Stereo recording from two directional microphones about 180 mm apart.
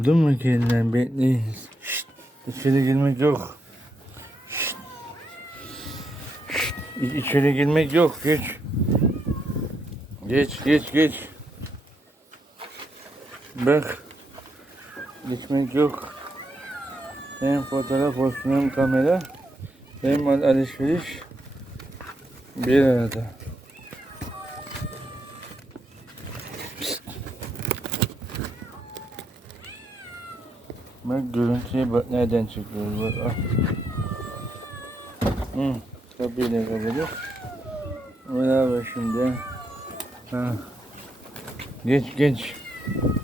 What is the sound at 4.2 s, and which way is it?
Cat, 15° right (ahead or behind).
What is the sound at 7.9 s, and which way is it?
Speech, 10° right (ahead or behind).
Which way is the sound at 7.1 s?
10° left (ahead or behind).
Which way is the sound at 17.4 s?
20° right (ahead or behind).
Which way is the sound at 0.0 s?
5° right (ahead or behind).